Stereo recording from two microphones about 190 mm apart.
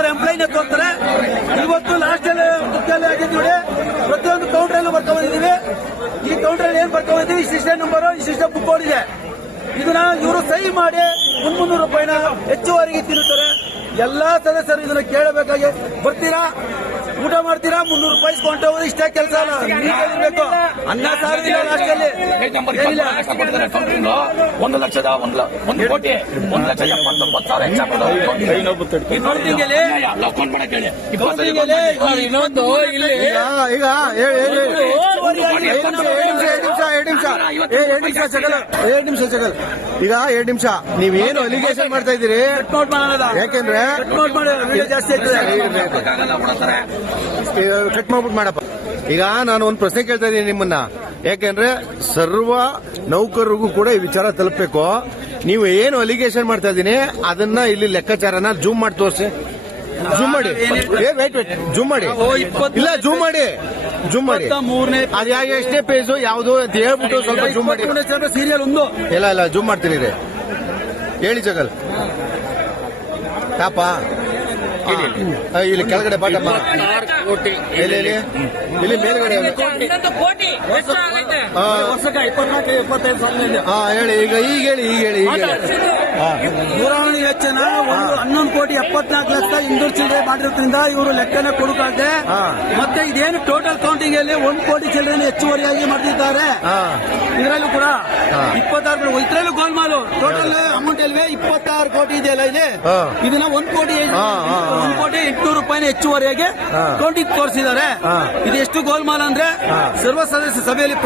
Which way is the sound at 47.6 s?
15° right (ahead or behind).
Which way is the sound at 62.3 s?
5° left (ahead or behind).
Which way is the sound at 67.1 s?
25° right (ahead or behind).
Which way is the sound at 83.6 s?
Centre (ahead or behind).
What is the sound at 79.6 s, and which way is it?
Speech, 55° left (ahead or behind).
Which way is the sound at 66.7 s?
5° right (ahead or behind).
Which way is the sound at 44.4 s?
15° left (ahead or behind).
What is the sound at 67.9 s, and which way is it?
A man's voice, 10° left (ahead or behind).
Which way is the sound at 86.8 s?
15° left (ahead or behind).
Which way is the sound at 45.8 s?
65° right (ahead or behind).